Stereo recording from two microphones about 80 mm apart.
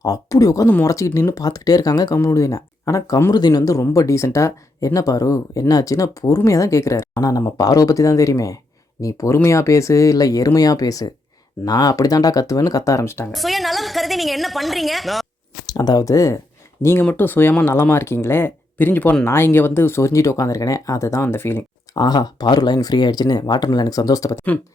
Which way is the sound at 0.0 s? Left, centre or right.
Left.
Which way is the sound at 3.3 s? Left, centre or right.
Left.